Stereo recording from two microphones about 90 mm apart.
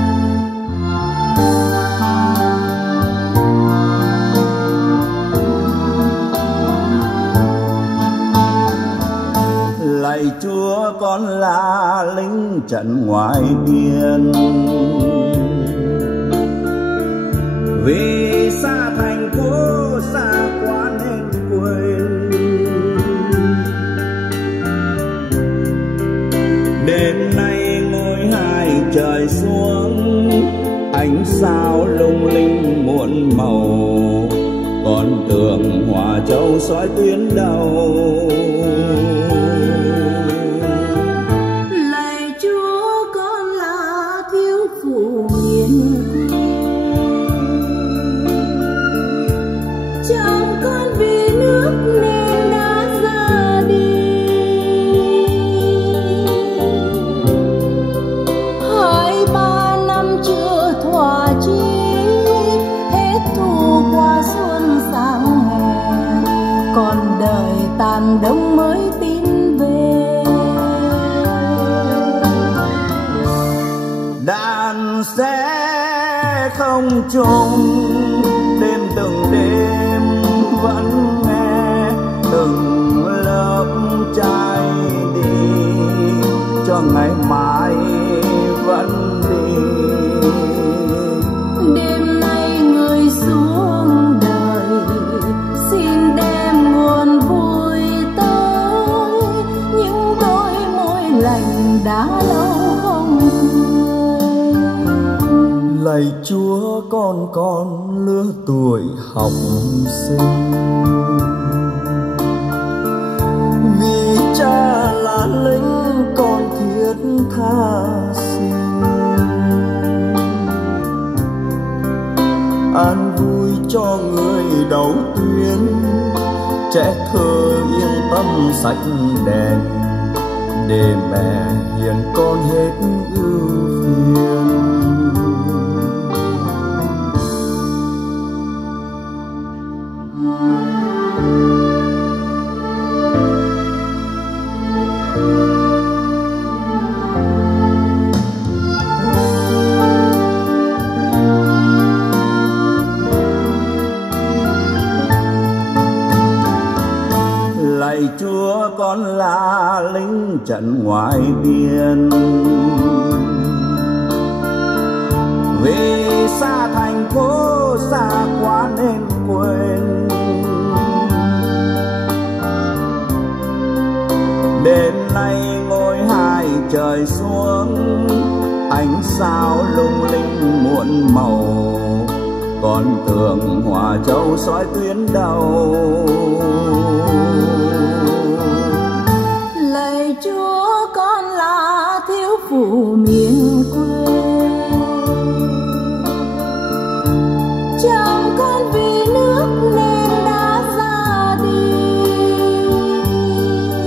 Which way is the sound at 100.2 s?
5° left (ahead or behind).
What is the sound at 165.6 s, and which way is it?
Music, 10° left (ahead or behind).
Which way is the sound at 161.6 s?
10° left (ahead or behind).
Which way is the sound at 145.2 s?
50° left (ahead or behind).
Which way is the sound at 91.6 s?
10° left (ahead or behind).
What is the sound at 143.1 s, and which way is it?
Music, centre (ahead or behind).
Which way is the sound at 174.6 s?
10° left (ahead or behind).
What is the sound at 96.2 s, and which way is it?
Music, 5° left (ahead or behind).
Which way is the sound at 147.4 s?
5° left (ahead or behind).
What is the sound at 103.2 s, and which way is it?
Music, 55° left (ahead or behind).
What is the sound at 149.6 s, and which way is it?
Music, 5° left (ahead or behind).